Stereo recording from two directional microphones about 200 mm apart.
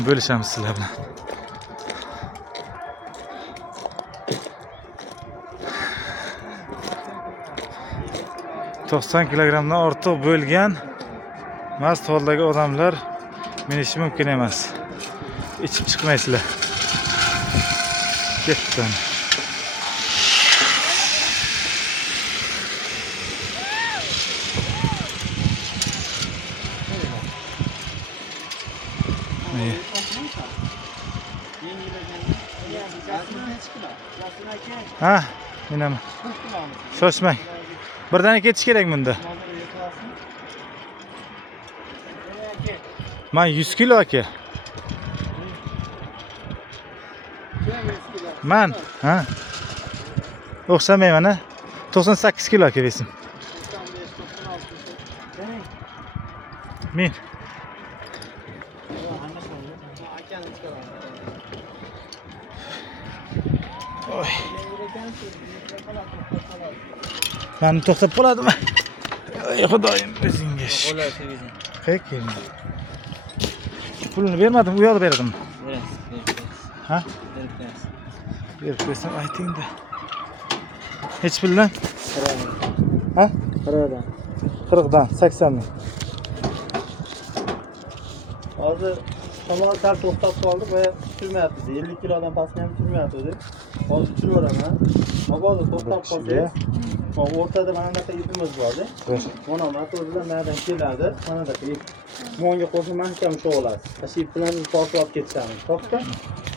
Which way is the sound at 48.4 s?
5° right (ahead or behind).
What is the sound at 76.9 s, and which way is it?
Speech, 20° right (ahead or behind).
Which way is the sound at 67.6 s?
45° right (ahead or behind).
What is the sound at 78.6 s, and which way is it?
Speech, 10° right (ahead or behind).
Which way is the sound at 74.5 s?
20° right (ahead or behind).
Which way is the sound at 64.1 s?
15° right (ahead or behind).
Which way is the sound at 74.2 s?
30° right (ahead or behind).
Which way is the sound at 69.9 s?
15° left (ahead or behind).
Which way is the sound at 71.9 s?
20° left (ahead or behind).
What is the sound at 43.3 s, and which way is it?
A man's voice, 25° right (ahead or behind).